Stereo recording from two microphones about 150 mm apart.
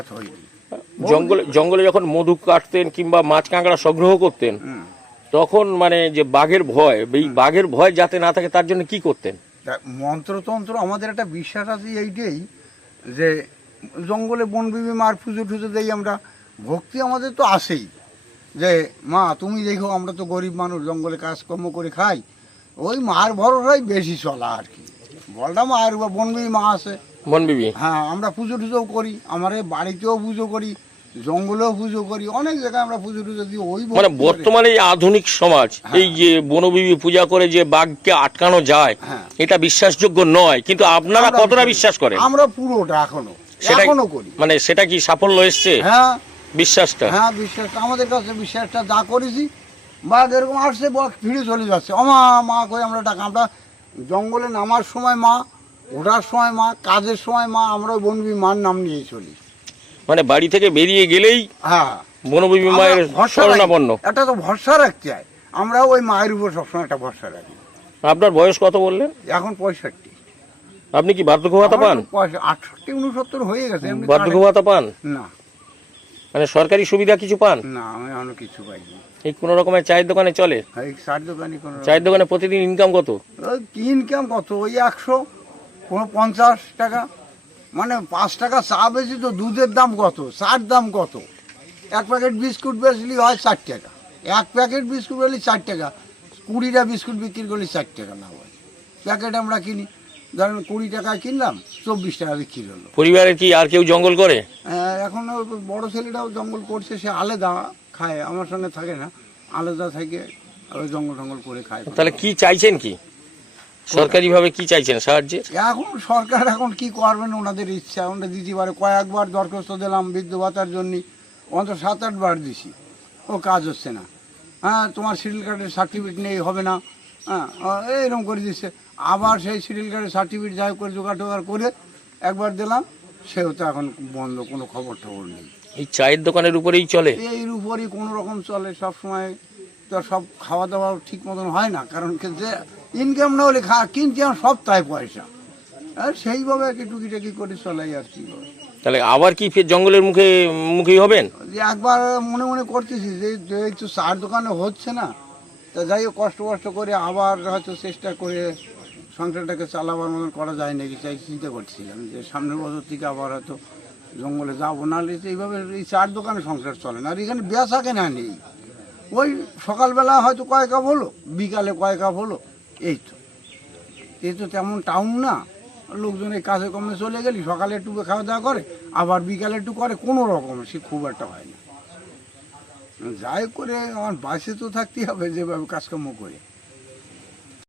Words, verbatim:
জঙ্গলে জঙ্গলে যখন মধু কাটতেন কিংবা মাছ কাঁকড়া সংগ্রহ করতেন তখন মানে যে বাঘের ভয়, এই বাঘের ভয় যাতে না থাকে তার জন্য কি করতেন? মন্ত্রতন্ত্র আমাদের একটা বিশ্বাস আছে এইটাই যে জঙ্গলে বনবিবি মার পুজো টুজো দেই আমরা, ভক্তি আমাদের তো আসেই যে মা তুমি দেখো আমরা তো গরিব মানুষ জঙ্গলে কাজকর্ম করে খাই, ওই মার ভরসাই বেশি চলা আর কি। বলটা মার বনবিবি মা আছে, বনবিবি হ্যাঁ আমরা পুজো টুজো করি, আমার বাড়িতেও পুজো করি, জঙ্গলেও পুজো করি, অনেক জায়গায় আমরা পুজো টুজো দিই। ওই মানে বর্তমানে আধুনিক সমাজ এই যে বনবিবি পূজা করে যে বাঘকে আটকানো যায় এটা বিশ্বাসযোগ্য নয়, কিন্তু আপনারা কতটা বিশ্বাস করেন? আমরা পুরোটা এখনো এখনো করি। মানে সেটা কি সাফল্য এসছে? হ্যাঁ বিশ্বাসটা, হ্যাঁ বিশ্বাসটা আমাদের কাছে, বিশ্বাসটা যা করেছি বাঘ এরকম আসছে বাঘ ফিরে চলে যাচ্ছে, অমা মা কই আমরা টাকা, আমরা জঙ্গলে নামার সময় মা, ওঠার সময় মা, কাজের সময় মা, আমরা বনবিবি মার নাম নিয়ে চলি। মানে বাড়ি থেকে বেরিয়ে গেলেই হ্যাঁ বনবিবি মায়ের শরণাপন্ন, এটা তো ভরসা রাখতে হয়, আমরা ওই মায়ের উপর সবসময় একটা ভরসা রাখি। আপনার বয়স কত বললেন? এখন পঁয়ষট্টি। আপনি কি বার্ধক্য ভাতা পান? আটষট্টি উনসত্তর হয়ে গেছে। বার্ধক্য ভাতা পান না? মানে সরকারি সুবিধা কিছু পান না? আমি অন্য কিছু পাইনি। এই কোন রকমের চায়ের দোকানে চলে? চায়ের দোকানে চায়ের দোকানে প্রতিদিন ইনকাম কত? ইনকাম কত ওই একশো কোনো পঞ্চাশ টাকা, মানে পাঁচ টাকা চা বেশি তো দুধের দাম কত, চার দাম কত, এক প্যাকেট বিস্কুট বেচলি হয় চার টাকা, এক প্যাকেট বিস্কুট বেচলি চার টাকা, কুড়িটা বিস্কুট বিক্রি করলে চার টাকা না হয়, প্যাকেট আমরা কিনি ধরেন কুড়ি টাকায় কিনলাম চব্বিশ টাকা বিক্রি হলো। পরিবারের কি আর কেউ জঙ্গল করে? এখন বড় ছেলেটাও জঙ্গল করছে, সে আলাদা খায়, আমার সঙ্গে থাকে না, আলাদা থেকে জঙ্গল টঙ্গল করে খায়। তাহলে কি চাইছেন, কি সরকারি ভাবে কি চাইছেন সাহায্যে? এখন সরকার এখন কি করবেন ওনাদের ইচ্ছা, ওনারা দিতে পারে। কয়েকবার দরখাস্ত দিলাম বৃদ্ধ ভাতার জন্য, অন্তত সাত আট বার দিছি, ও কাজ হচ্ছে না। হ্যাঁ তোমার সিরিয়াল কার্ডের সার্টিফিকেট নেই হবে না, হ্যাঁ এইরকম করে দিচ্ছে। আবার সেই সিরিয়াল কার্ডের সার্টিফিকেট যাই করে জোগাড় টোগাড় করে একবার দিলাম, সেও তো এখন বন্ধ, কোনো খবর টবর নেই। এই চায়ের দোকানের উপরেই চলে? এর উপরেই কোনো রকম চলে সবসময়, তো সব খাওয়া দাওয়া ঠিক মতন হয় না, কারণ যে ইনকাম না হলে খা কিনতে আমার সপ্তাহে পয়সা, আর সেইভাবে একটু টুকিটাকি করে চলাই আর কি। তাহলে আবার কি ফের জঙ্গলের মুখে মুখী হবেন? একবার মনে মনে করতেছি যে একটু চার দোকানে হচ্ছে না, তা যাই হোক কষ্ট কষ্ট করে আবার হয়তো চেষ্টা করে সংসারটাকে চালাবার মতন করা যায় নাকি চাই চিন্তা করছিলাম, যে সামনের বছর থেকে আবার হয়তো জঙ্গলে যাবো, নাহলে এইভাবে এই চার দোকানে সংসার চলে না। আর এখানে বেচা কেনা নেই, ওই সকালবেলা হয়তো কয় কাপ হলো, বিকালে কয় কাপ হলো, এই তো। এই তো তেমন টাউন না, লোকজন এই কাজে কমে চলে গেলি, সকালে একটু খাওয়া দাওয়া করে, আবার বিকালে একটু করে, কোনো রকম সে খুব একটা হয় না। যাই করে আমার বাসে তো থাকতেই হবে যেভাবে কাজকর্ম করে।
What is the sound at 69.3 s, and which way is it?
A man's voice, 5° left (ahead or behind).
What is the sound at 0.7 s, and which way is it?
A man's voice, 5° right (ahead or behind).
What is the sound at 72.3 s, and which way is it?
Speech, 5° left (ahead or behind).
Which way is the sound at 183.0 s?
5° left (ahead or behind).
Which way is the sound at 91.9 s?
Centre (ahead or behind).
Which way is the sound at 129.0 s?
5° left (ahead or behind).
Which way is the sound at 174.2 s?
10° left (ahead or behind).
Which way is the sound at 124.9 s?
5° left (ahead or behind).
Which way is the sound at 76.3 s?
5° right (ahead or behind).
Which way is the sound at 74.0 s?
5° right (ahead or behind).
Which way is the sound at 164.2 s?
10° left (ahead or behind).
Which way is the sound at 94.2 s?
5° left (ahead or behind).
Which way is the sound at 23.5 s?
5° left (ahead or behind).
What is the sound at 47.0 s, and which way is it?
A man's voice, 10° left (ahead or behind).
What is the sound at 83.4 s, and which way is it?
A man's voice, 10° left (ahead or behind).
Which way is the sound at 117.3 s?
5° left (ahead or behind).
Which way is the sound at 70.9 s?
5° right (ahead or behind).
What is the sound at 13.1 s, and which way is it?
A man's voice, 10° left (ahead or behind).